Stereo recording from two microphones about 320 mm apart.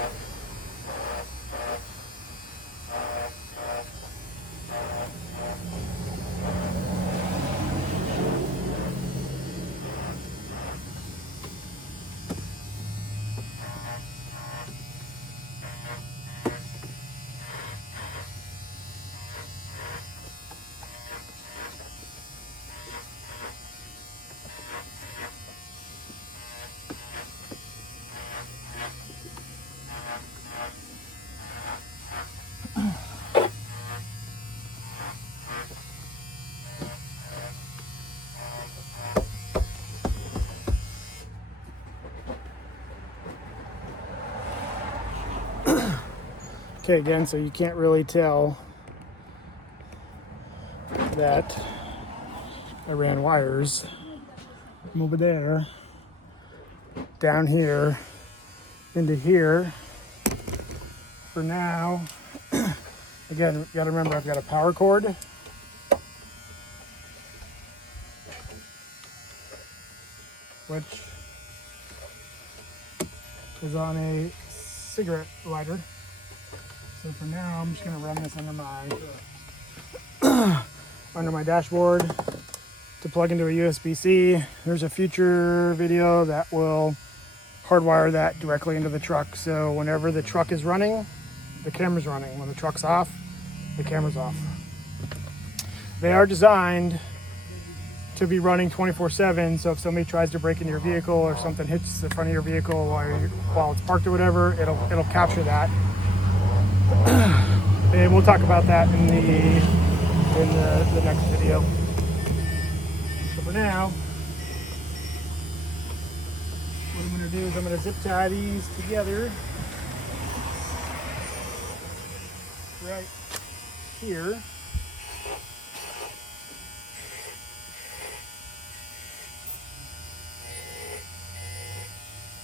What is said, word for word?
Okay, again, so you can't really tell that I ran wires from over there down here into here. For now, again, you gotta remember I've got a power cord. Which is on a cigarette lighter. So for now, I'm just gonna run this under my under my dashboard to plug into a U S B C. There's a future video that will hardwire that directly into the truck. So whenever the truck is running, the camera's running. When the truck's off, the camera's off. They are designed to be running twenty-four seven. So if somebody tries to break into your vehicle or something hits the front of your vehicle while, you're, while it's parked or whatever, it'll it'll capture that. And we'll talk about that in the in the, the next video. So for now, what I'm going to do is I'm going to zip tie these together right here.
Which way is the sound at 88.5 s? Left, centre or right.
Centre.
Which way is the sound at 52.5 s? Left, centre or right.
Centre.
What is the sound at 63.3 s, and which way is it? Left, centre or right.
Speech, centre.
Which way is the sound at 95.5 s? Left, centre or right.
Centre.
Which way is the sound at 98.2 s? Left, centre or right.
Centre.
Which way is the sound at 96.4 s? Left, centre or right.
Centre.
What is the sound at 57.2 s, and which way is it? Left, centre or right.
Speech, centre.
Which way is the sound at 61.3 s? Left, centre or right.
Centre.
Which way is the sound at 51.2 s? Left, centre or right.
Centre.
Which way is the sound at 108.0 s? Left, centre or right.
Centre.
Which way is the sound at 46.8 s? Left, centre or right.
Centre.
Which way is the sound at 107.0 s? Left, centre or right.
Centre.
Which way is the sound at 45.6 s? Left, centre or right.
Centre.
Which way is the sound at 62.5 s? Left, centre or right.
Centre.